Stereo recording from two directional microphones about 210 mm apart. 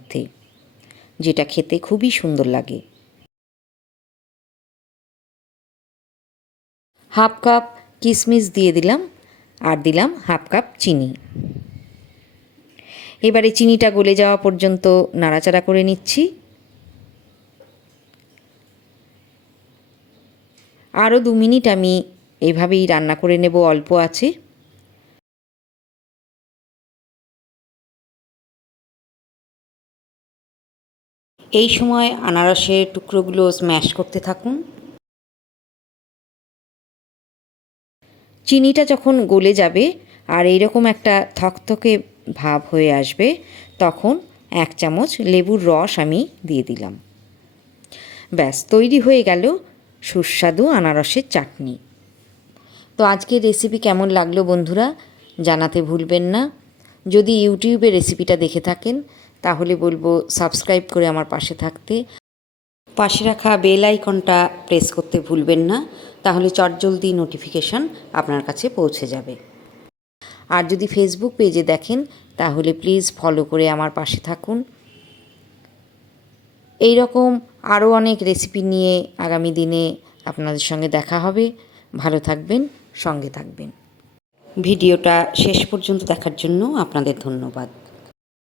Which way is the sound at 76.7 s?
20° left (ahead or behind).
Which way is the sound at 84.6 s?
30° left (ahead or behind).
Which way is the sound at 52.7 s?
20° left (ahead or behind).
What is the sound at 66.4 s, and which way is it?
A woman's voice, 20° left (ahead or behind).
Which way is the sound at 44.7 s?
25° left (ahead or behind).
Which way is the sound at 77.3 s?
5° left (ahead or behind).